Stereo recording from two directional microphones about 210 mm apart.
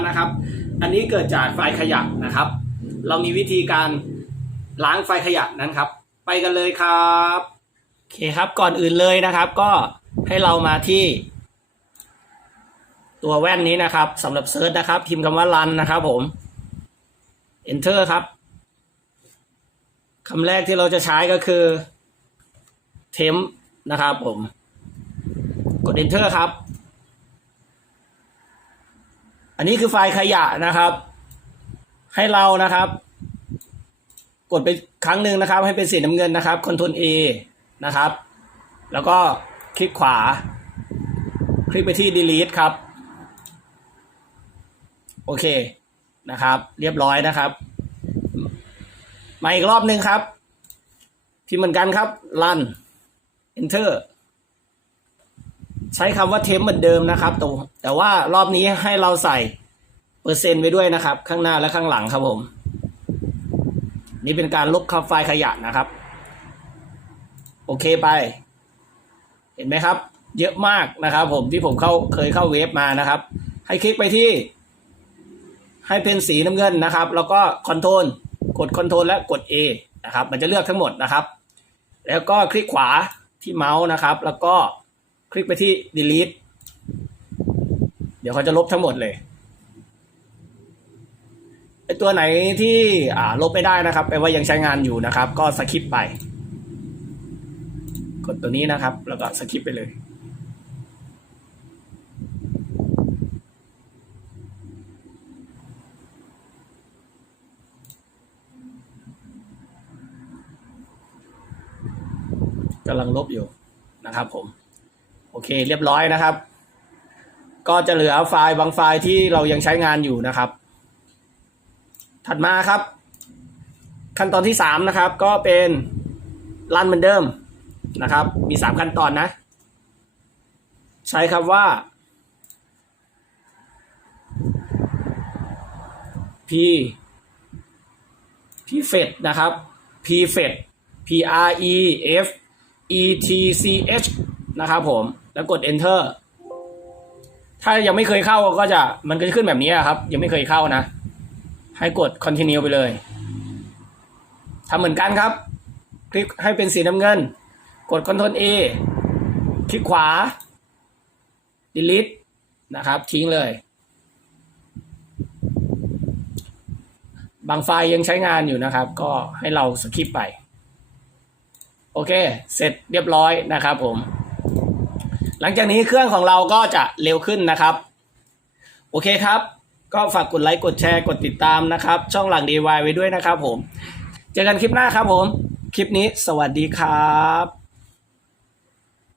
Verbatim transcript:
นะครับอันนี้เกิดจากไฟขยะนะครับเรามีวิธีการล้างไฟขยะนั้นครับไปกันเลยครับโอเคครับก่อนอื่นเลยนะครับก็ให้เรามาที่ตัวแว่นนี้นะครับสำหรับเซิร์ชนะครับพิมพ์คำว่า run นะครับผม enter ครับคำแรกที่เราจะใช้ก็คือ temp นะครับผมกด enter ครับอันนี้คือไฟล์ขยะนะครับให้เรานะครับกดไปครั้งหนึ่งนะครับให้เป็นสีน้ำเงินนะครับ control A นะครับแล้วก็คลิกขวาคลิกไปที่ delete ครับโอเคนะครับเรียบร้อยนะครับมาอีกรอบหนึ่งครับพิมพ์เหมือนกันครับ run enter ใช้คำว่า temp เหมือนเดิมนะครับตรงแต่ว่ารอบนี้ให้เราใส่เปอร์เซ็นต์ไว้ด้วยนะครับข้างหน้าและข้างหลังครับผมนี่เป็นการลบไฟล์ขยะนะครับโอเคไปเห็นไหมครับเยอะมากนะครับผมที่ผมเข้าเคยเข้าเว็บมานะครับให้คลิกไปที่ให้เป็นสีน้ำเงินนะครับแล้วก็คอนโทรลกดคอนโทรลและกด A นะครับมันจะเลือกทั้งหมดนะครับแล้วก็คลิกขวาที่เมาส์นะครับแล้วก็คลิกไปที่ delete เดี๋ยวเขาจะลบทั้งหมดเลยไอตัวไหนที่อ่าลบไม่ได้นะครับแปลว่ายังใช้งานอยู่นะครับก็สคิปไปกดตัวนี้นะครับแล้วก็สคิปไปเลยกำลังลบอยู่นะครับผมโอเคเรียบร้อยนะครับก็จะเหลือไฟล์บางไฟล์ที่เรายังใช้งานอยู่นะครับถัดมาครับขั้นตอนที่สามนะครับก็เป็นรันเหมือนเดิมนะครับมีสามขั้นตอนนะใช้คำว่า p pfet นะครับ pfet p r e f e t c h นะครับผมแล้วกด enter ถ้ายังไม่เคยเข้าก็จะมันก็จะขึ้นแบบนี้ครับยังไม่เคยเข้านะให้กด continue ไปเลยทำเหมือนกันครับคลิกให้เป็นสีน้ำเงินกด control A คลิกขวา delete นะครับทิ้งเลยบางไฟล์ยังใช้งานอยู่นะครับก็ให้เราสคิปไปโอเคเสร็จเรียบร้อยนะครับผมหลังจากนี้เครื่องของเราก็จะเร็วขึ้นนะครับโอเคครับก็ฝากกดไลค์กดแชร์กดติดตามนะครับช่องหลัง ดี วาย ไว้ด้วยนะครับผมเจอกันคลิปหน้าครับผมคลิปนี้สวัสดีครับ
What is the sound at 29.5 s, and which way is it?
Speech, 10° right (ahead or behind).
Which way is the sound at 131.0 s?
15° right (ahead or behind).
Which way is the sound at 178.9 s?
10° left (ahead or behind).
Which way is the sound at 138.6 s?
15° right (ahead or behind).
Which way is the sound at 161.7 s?
15° right (ahead or behind).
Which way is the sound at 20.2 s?
15° right (ahead or behind).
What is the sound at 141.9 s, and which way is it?
A man's voice, 10° right (ahead or behind).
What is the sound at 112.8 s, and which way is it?
Speech, 10° right (ahead or behind).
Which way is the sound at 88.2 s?
15° right (ahead or behind).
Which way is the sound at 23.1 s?
10° right (ahead or behind).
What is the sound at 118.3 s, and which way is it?
Speech, 10° right (ahead or behind).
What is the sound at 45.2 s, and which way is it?
Speech, 15° right (ahead or behind).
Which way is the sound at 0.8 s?
10° right (ahead or behind).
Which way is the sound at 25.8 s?
10° right (ahead or behind).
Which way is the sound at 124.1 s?
10° right (ahead or behind).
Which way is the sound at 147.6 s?
10° right (ahead or behind).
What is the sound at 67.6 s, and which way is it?
A man's voice, 15° right (ahead or behind).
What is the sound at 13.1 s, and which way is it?
Speech, 10° right (ahead or behind).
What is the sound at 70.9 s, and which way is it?
Speech, 10° right (ahead or behind).